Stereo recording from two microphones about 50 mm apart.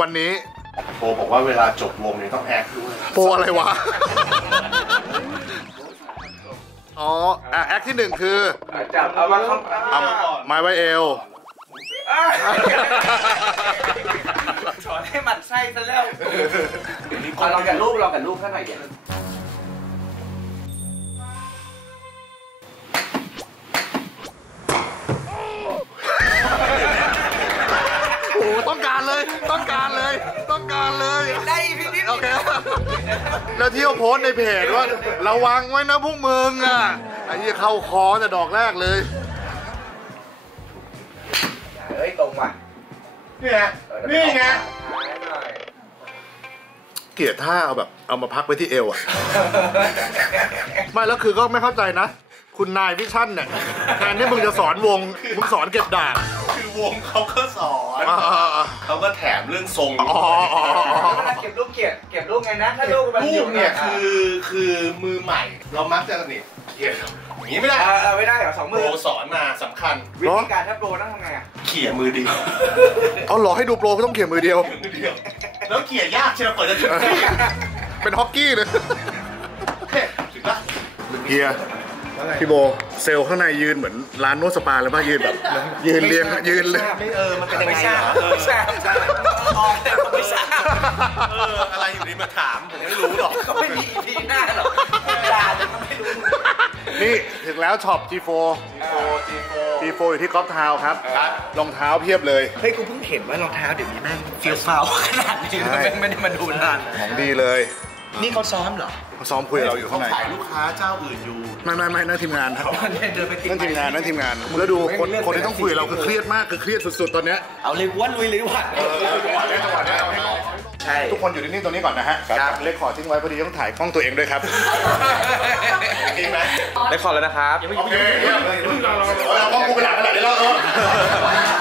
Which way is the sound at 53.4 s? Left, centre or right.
Centre.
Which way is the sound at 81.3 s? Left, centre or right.
Centre.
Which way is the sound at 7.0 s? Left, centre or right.
Centre.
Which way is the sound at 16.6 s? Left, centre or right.
Centre.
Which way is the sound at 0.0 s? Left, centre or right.
Centre.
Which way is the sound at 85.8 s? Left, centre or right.
Right.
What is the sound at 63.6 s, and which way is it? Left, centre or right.
Speech, centre.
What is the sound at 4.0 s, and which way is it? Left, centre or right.
Snicker, centre.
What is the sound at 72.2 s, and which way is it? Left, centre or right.
Speech, right.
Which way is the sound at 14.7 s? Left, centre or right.
Centre.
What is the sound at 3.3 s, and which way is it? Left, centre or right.
Speech, centre.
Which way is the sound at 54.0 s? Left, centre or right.
Centre.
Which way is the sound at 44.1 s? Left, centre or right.
Centre.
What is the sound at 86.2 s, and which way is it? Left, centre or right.
Speech, centre.